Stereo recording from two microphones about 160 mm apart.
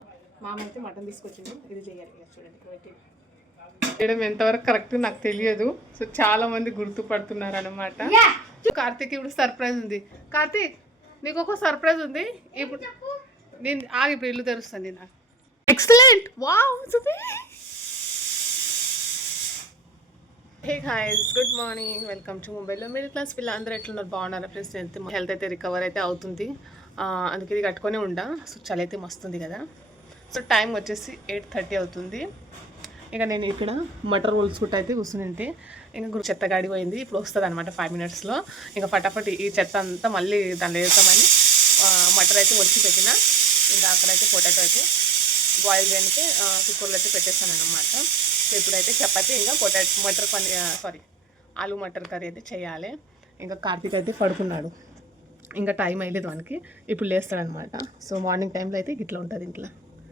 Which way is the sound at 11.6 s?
5° left (ahead or behind).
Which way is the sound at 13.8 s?
5° right (ahead or behind).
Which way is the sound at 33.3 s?
30° right (ahead or behind).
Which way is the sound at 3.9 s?
5° left (ahead or behind).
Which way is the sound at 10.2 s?
15° left (ahead or behind).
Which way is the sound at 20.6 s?
5° left (ahead or behind).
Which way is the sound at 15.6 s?
20° left (ahead or behind).